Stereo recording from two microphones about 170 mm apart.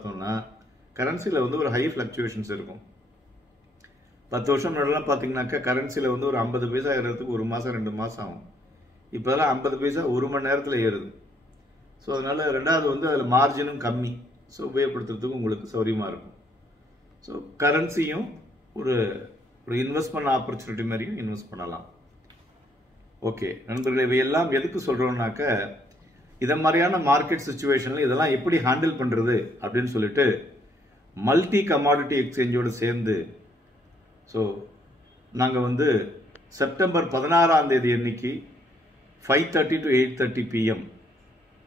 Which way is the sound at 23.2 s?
15° right (ahead or behind).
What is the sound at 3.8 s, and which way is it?
A man's voice, 20° right (ahead or behind).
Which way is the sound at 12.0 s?
25° right (ahead or behind).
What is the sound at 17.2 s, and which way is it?
A man's voice, 20° right (ahead or behind).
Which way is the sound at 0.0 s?
20° right (ahead or behind).